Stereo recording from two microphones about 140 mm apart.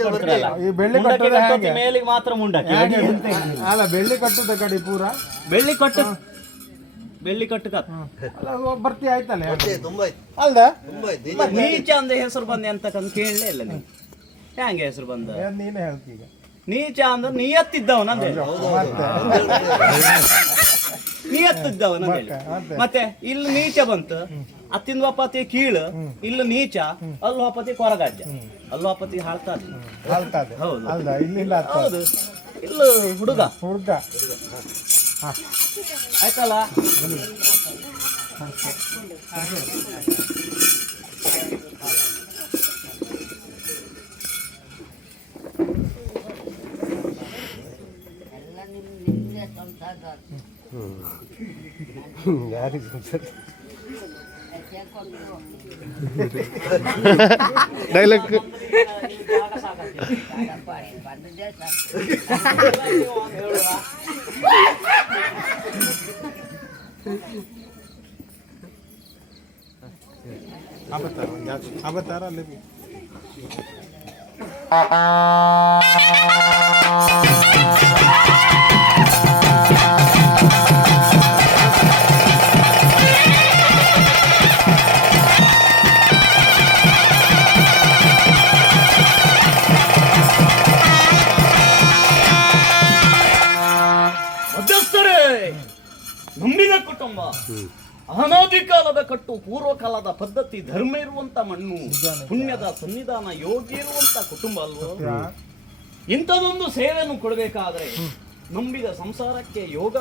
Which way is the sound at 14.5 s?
25° right (ahead or behind).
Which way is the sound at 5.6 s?
25° right (ahead or behind).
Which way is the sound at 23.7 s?
25° right (ahead or behind).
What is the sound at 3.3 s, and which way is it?
Speech, 30° right (ahead or behind).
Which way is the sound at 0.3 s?
30° right (ahead or behind).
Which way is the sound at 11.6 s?
25° right (ahead or behind).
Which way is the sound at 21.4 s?
30° right (ahead or behind).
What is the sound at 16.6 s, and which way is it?
A man's voice, 30° right (ahead or behind).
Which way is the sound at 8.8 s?
45° right (ahead or behind).